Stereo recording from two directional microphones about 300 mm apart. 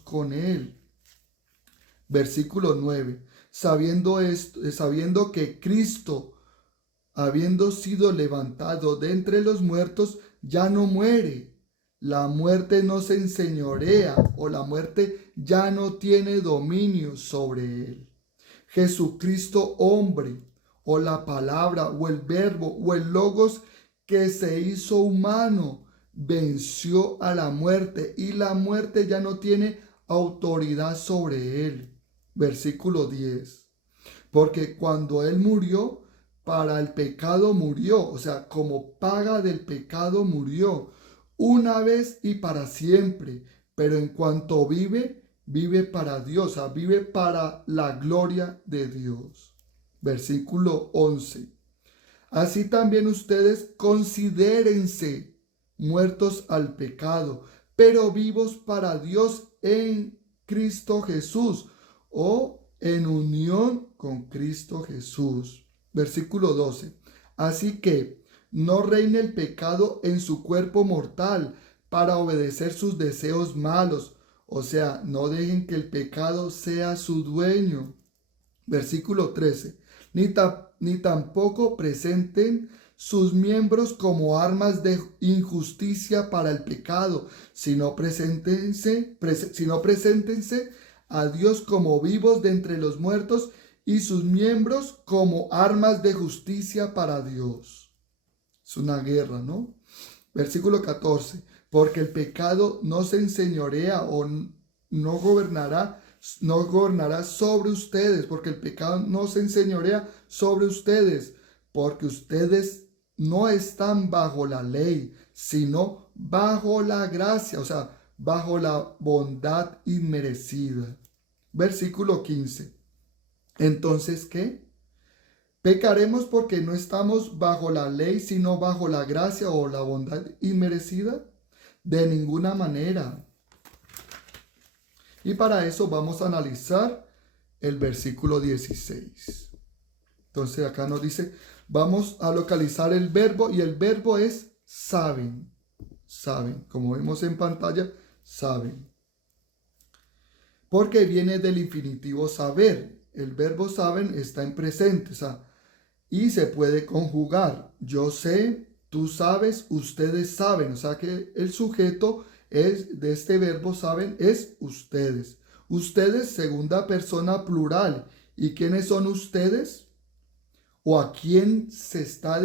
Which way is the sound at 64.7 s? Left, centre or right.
Centre.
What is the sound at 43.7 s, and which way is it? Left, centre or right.
A man's voice, centre.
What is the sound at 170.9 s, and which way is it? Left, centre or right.
Speech, centre.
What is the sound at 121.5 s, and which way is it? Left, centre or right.
Speech, centre.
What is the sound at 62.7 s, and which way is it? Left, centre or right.
Speech, centre.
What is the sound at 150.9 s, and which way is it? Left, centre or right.
Speech, centre.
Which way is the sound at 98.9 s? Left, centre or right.
Centre.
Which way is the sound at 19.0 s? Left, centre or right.
Right.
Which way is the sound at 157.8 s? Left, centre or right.
Centre.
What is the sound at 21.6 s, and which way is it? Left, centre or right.
Speech, centre.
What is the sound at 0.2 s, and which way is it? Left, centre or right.
Speech, centre.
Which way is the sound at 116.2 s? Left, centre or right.
Centre.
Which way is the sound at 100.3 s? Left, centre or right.
Centre.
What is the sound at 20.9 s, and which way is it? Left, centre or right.
Speech, centre.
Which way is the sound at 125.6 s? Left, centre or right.
Centre.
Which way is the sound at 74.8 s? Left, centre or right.
Centre.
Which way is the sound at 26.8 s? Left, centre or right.
Centre.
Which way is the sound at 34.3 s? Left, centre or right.
Centre.